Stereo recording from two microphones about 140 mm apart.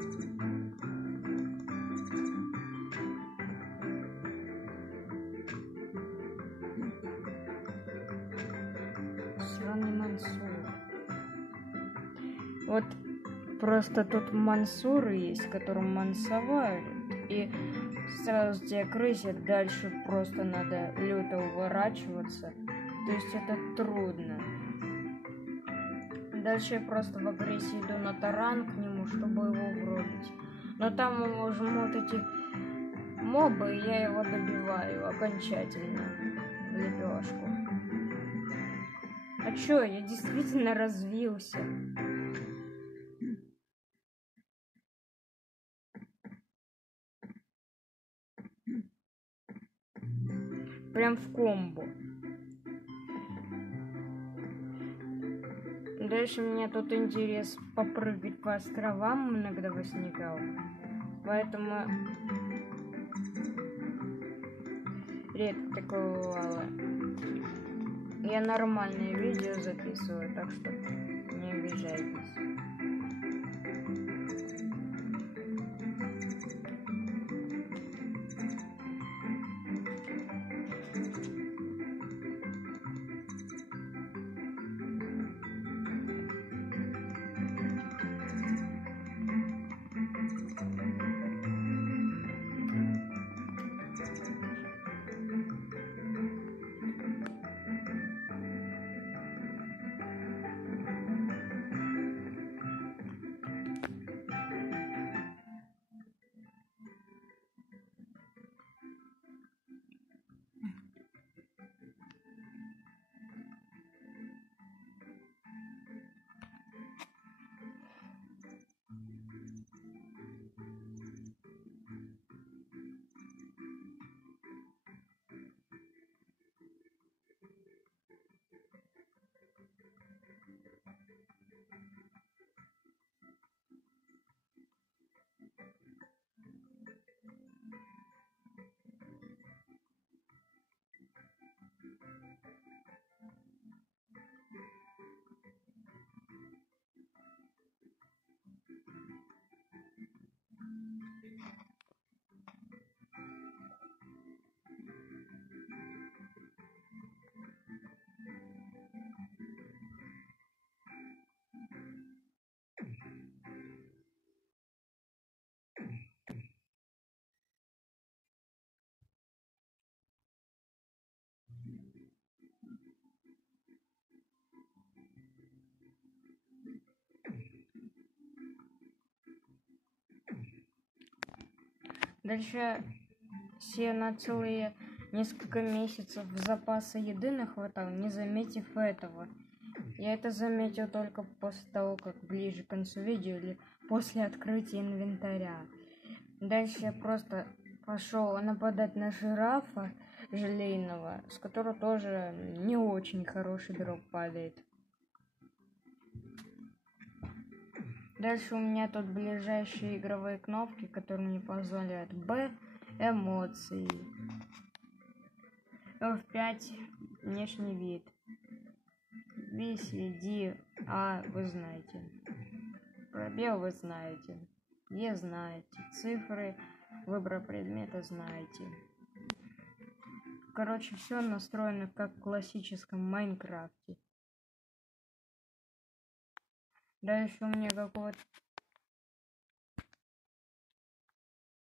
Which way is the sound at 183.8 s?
10° right (ahead or behind).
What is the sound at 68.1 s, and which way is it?
Speech, 10° right (ahead or behind).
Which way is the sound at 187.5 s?
5° right (ahead or behind).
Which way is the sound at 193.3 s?
25° right (ahead or behind).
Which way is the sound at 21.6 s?
10° right (ahead or behind).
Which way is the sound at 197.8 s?
20° right (ahead or behind).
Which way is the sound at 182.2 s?
10° right (ahead or behind).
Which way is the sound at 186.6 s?
20° right (ahead or behind).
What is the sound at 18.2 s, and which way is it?
Speech, 10° right (ahead or behind).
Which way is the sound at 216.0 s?
5° right (ahead or behind).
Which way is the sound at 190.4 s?
15° right (ahead or behind).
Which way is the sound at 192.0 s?
10° right (ahead or behind).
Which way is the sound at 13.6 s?
15° right (ahead or behind).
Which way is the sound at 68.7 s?
5° right (ahead or behind).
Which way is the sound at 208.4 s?
5° right (ahead or behind).